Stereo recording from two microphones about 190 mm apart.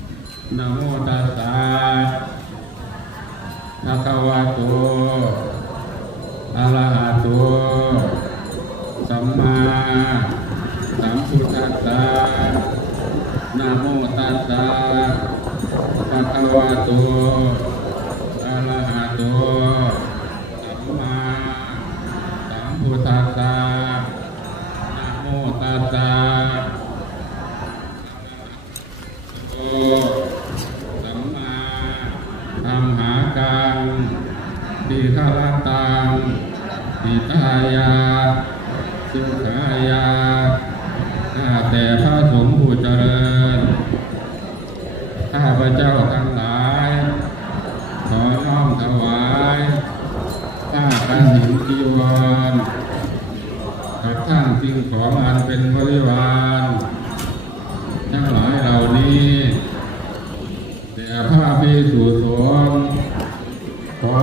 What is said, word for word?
นะโมตัสสะภะคะวะโตอะระหะโตสัมมาสัมพุทธัสสะนะโมตัสสะภะคะวะโตอะระหะโตสัมมาสัมพุทธัสสะนะโมตัสสะโตสัมมาธัมมากังติฆะระตังอิทายาสุขายาข้าแต่พระสงฆ์ผู้เจริญข้าพเจ้าทั้งหลายขอน้อมถวายผ้ากฐินจีวรกับท่านสิ่งของอันเป็นบริวารทั้งหลายเหล่านี้แด่พระภิกษุสงฆ์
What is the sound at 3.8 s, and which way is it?
Speech, 65° right (ahead or behind).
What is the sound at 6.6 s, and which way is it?
Music, 65° right (ahead or behind).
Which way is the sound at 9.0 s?
65° right (ahead or behind).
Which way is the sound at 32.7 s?
65° right (ahead or behind).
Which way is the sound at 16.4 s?
65° right (ahead or behind).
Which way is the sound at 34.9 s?
65° right (ahead or behind).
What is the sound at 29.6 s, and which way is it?
Mantra, 65° right (ahead or behind).